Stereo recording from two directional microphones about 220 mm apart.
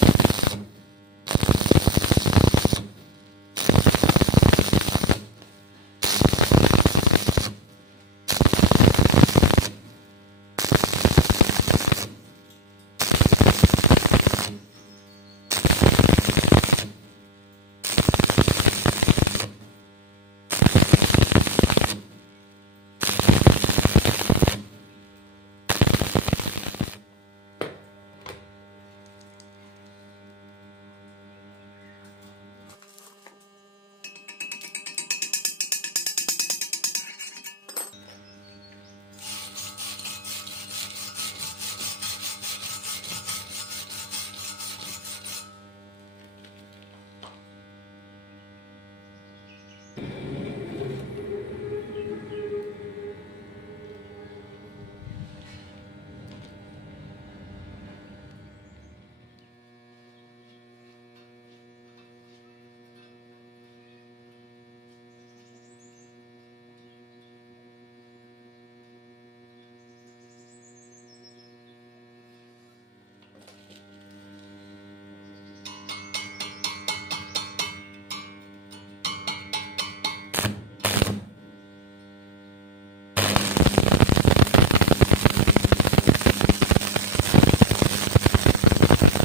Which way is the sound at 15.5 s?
15° right (ahead or behind).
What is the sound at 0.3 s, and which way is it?
Shuffling cards, 20° right (ahead or behind).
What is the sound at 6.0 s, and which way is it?
Music, 15° right (ahead or behind).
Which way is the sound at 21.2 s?
10° right (ahead or behind).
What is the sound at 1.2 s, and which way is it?
Music, 20° right (ahead or behind).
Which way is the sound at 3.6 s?
20° right (ahead or behind).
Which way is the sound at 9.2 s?
15° right (ahead or behind).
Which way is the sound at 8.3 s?
15° right (ahead or behind).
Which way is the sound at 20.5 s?
10° right (ahead or behind).